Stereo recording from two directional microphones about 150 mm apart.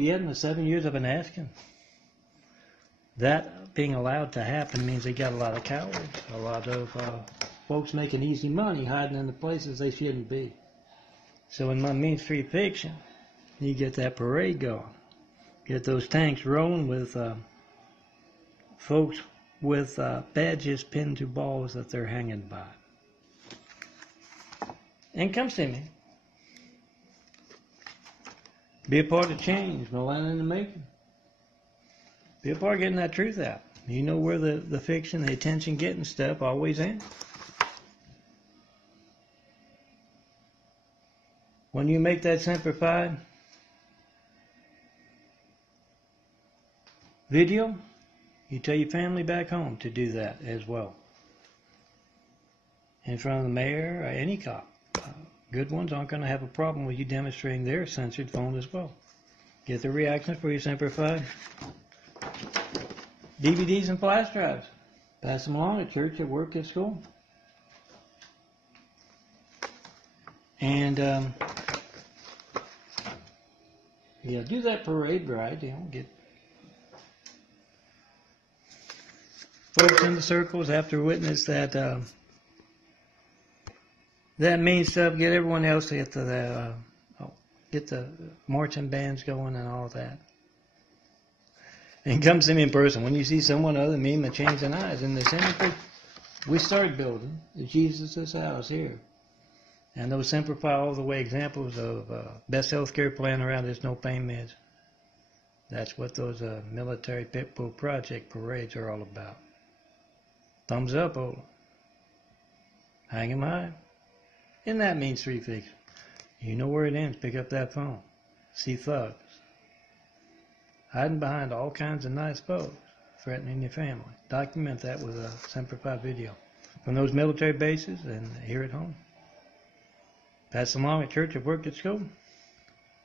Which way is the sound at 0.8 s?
Centre (ahead or behind).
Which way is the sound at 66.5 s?
30° right (ahead or behind).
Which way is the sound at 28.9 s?
Centre (ahead or behind).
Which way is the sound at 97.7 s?
40° right (ahead or behind).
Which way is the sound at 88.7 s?
5° right (ahead or behind).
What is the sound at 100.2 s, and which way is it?
Speech, centre (ahead or behind).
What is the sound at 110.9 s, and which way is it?
Speech, 5° right (ahead or behind).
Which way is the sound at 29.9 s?
30° right (ahead or behind).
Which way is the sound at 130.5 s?
5° right (ahead or behind).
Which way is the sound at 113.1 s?
5° right (ahead or behind).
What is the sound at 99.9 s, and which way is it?
Speech, 10° right (ahead or behind).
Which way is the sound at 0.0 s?
30° right (ahead or behind).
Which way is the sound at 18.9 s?
Centre (ahead or behind).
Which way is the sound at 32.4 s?
Centre (ahead or behind).